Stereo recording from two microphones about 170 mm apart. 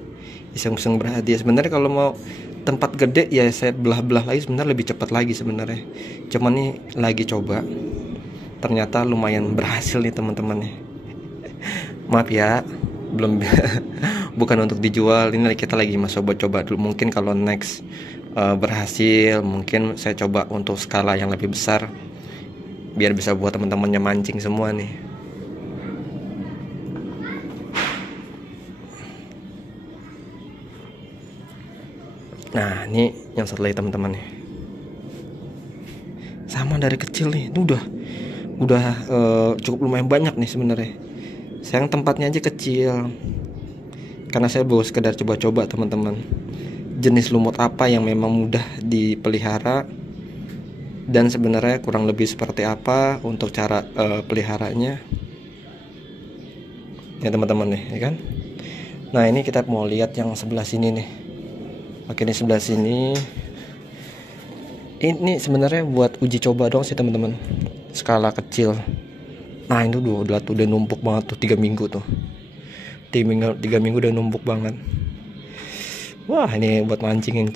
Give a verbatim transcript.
Iseng-iseng berhadiah. Sebenarnya kalau mau tempat gede ya saya belah-belah lagi, sebenarnya lebih cepat lagi sebenarnya. Cuman nih lagi coba, ternyata lumayan berhasil nih teman-teman nih. Maaf ya, belum bukan untuk dijual. Ini kita lagi mas coba-coba dulu. Mungkin kalau next uh, berhasil, mungkin saya coba untuk skala yang lebih besar, biar bisa buat teman-temannya mancing semua nih. Nah ini yang satu lagi teman-teman nih, sama dari kecil nih, itu udah udah uh, cukup lumayan banyak nih sebenarnya. Sayang tempatnya aja kecil, karena saya baru sekedar coba-coba teman-teman, jenis lumut apa yang memang mudah dipelihara, dan sebenarnya kurang lebih seperti apa untuk cara uh, peliharanya ya teman-teman nih, ya kan. Nah ini kita mau lihat yang sebelah sini nih. Oke, ini sebelah sini. Ini sebenarnya buat uji coba dong sih teman-teman, skala kecil. Nah itu udah, udah, udah numpuk banget tuh, tiga minggu tuh. Tiga minggu, tiga minggu udah numpuk banget. Wah ini buat mancing yang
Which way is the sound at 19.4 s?
25° left (ahead or behind).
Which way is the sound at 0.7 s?
15° left (ahead or behind).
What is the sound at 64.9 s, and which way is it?
Speech, 20° left (ahead or behind).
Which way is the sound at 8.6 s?
20° left (ahead or behind).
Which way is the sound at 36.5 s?
25° left (ahead or behind).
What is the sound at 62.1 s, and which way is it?
Speech, 20° left (ahead or behind).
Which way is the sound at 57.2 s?
15° left (ahead or behind).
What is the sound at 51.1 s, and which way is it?
Speech, 25° left (ahead or behind).